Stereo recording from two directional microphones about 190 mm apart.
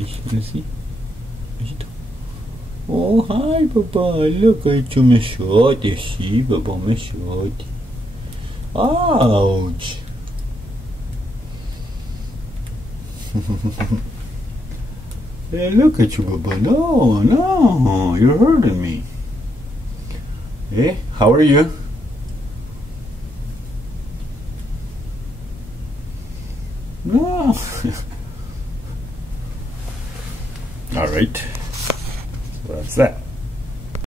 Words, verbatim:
Ini sih. Di situ. Oh, hai Papa. Look, I took a shot. You see, Papa, my shot. Ouch. Hey, look at you, Papa. No, no. You're hurting me. Hey, how are you? No. All right. So that's that.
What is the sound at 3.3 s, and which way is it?
Speech, 30° right (ahead or behind).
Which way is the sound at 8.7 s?
30° right (ahead or behind).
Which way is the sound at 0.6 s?
30° right (ahead or behind).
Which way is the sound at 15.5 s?
15° right (ahead or behind).